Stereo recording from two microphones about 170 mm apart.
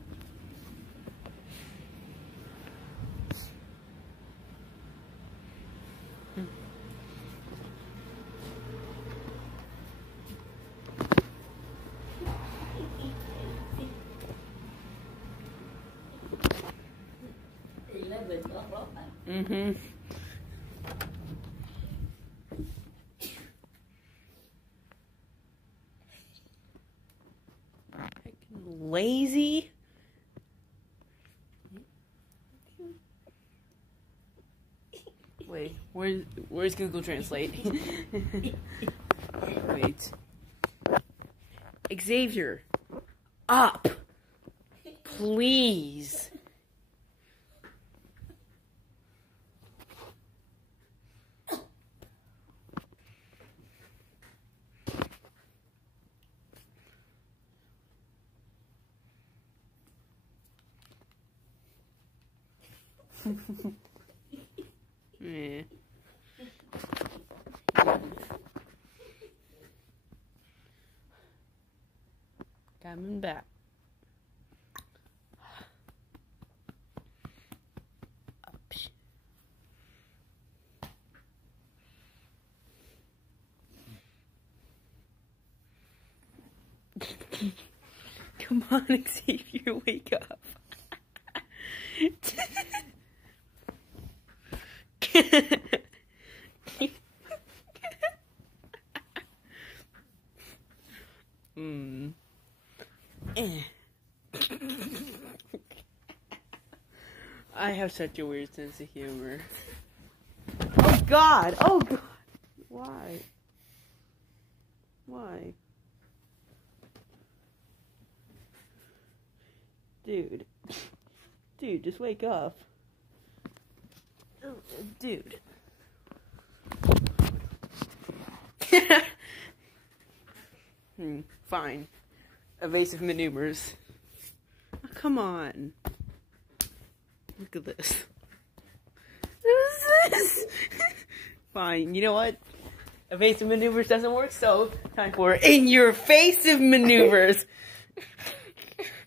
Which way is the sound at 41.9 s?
5° left (ahead or behind).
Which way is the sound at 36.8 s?
5° right (ahead or behind).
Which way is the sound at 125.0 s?
15° left (ahead or behind).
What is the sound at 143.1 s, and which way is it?
Speech, 35° left (ahead or behind).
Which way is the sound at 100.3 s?
10° right (ahead or behind).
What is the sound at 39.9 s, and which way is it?
A woman's voice, 15° right (ahead or behind).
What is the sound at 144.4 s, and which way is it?
Speech, 45° left (ahead or behind).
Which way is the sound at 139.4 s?
10° left (ahead or behind).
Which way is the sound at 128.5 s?
5° left (ahead or behind).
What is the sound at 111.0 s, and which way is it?
Speech, 10° left (ahead or behind).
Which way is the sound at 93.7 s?
60° left (ahead or behind).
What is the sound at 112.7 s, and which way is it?
Speech, 15° right (ahead or behind).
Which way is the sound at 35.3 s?
10° right (ahead or behind).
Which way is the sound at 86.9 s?
Centre (ahead or behind).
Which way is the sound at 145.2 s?
Centre (ahead or behind).